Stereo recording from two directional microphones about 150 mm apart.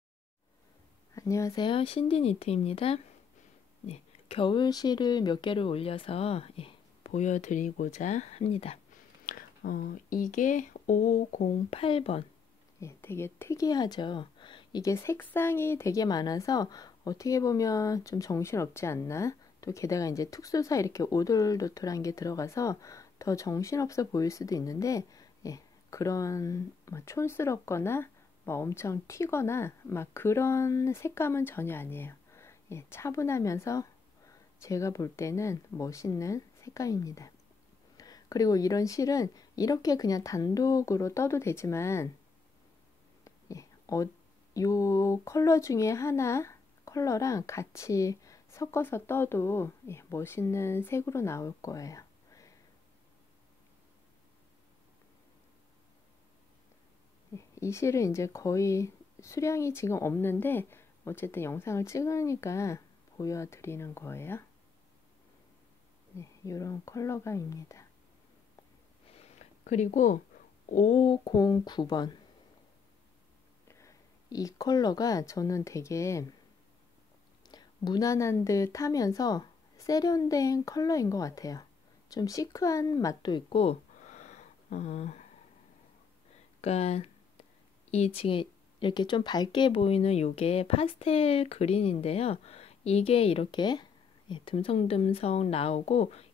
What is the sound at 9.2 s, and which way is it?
Speech, 75° left (ahead or behind).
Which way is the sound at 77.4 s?
30° left (ahead or behind).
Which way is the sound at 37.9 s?
25° left (ahead or behind).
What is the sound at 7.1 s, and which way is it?
Speech, 55° left (ahead or behind).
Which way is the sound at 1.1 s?
20° left (ahead or behind).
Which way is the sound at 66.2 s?
20° left (ahead or behind).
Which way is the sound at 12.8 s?
15° left (ahead or behind).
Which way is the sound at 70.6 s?
50° left (ahead or behind).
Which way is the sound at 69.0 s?
45° left (ahead or behind).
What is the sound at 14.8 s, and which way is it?
Speech, 20° left (ahead or behind).